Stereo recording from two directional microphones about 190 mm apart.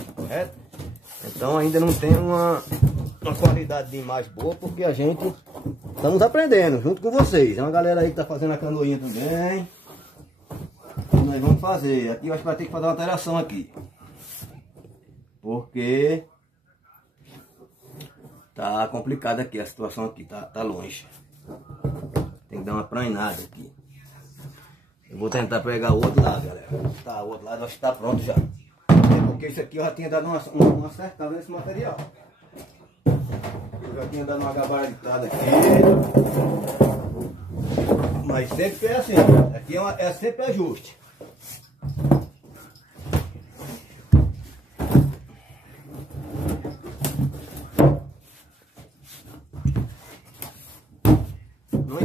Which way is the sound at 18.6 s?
10° left (ahead or behind).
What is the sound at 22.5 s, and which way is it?
Speech, 5° left (ahead or behind).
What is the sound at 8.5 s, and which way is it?
Speech, 35° left (ahead or behind).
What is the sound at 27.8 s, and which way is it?
Speech, 15° left (ahead or behind).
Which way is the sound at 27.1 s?
30° left (ahead or behind).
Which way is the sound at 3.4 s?
15° left (ahead or behind).